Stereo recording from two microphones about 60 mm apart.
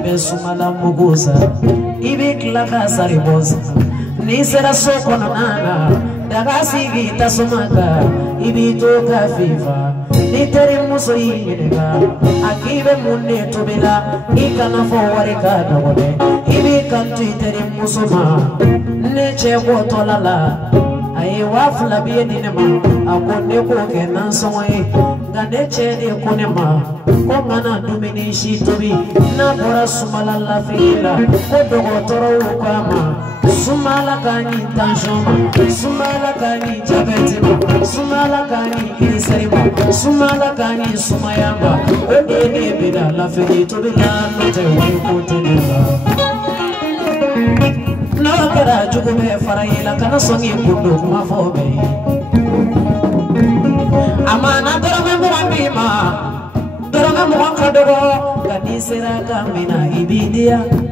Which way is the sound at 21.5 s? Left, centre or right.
Left.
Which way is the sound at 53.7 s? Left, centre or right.
Left.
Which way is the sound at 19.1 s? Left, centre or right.
Left.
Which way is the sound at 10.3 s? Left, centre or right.
Left.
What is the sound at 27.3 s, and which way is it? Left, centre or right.
Music, left.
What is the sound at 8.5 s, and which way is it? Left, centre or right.
Music, left.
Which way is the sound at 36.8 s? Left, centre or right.
Left.